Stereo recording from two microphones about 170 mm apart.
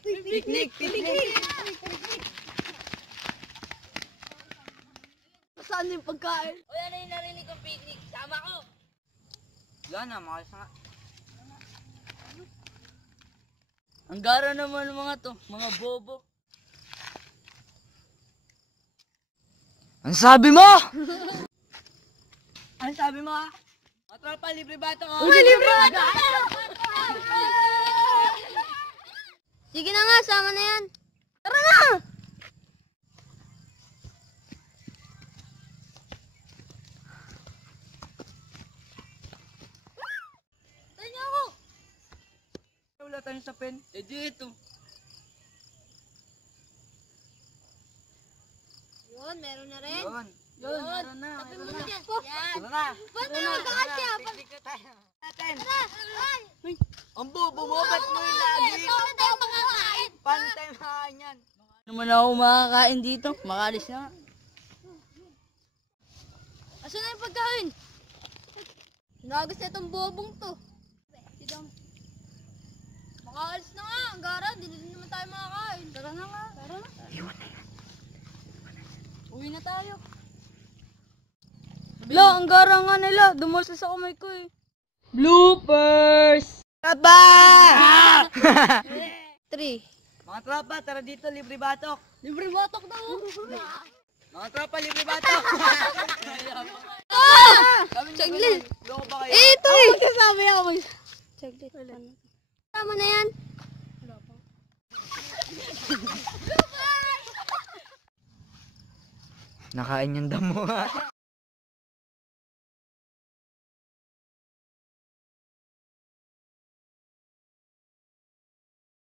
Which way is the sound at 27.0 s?
30° left (ahead or behind).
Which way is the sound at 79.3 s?
25° left (ahead or behind).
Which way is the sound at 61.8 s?
5° left (ahead or behind).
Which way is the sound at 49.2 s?
10° left (ahead or behind).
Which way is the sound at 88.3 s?
10° left (ahead or behind).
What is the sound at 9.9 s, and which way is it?
Speech, 5° left (ahead or behind).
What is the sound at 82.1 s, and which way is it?
Speech, 25° left (ahead or behind).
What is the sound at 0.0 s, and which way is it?
Speech, 50° left (ahead or behind).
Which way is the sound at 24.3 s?
10° left (ahead or behind).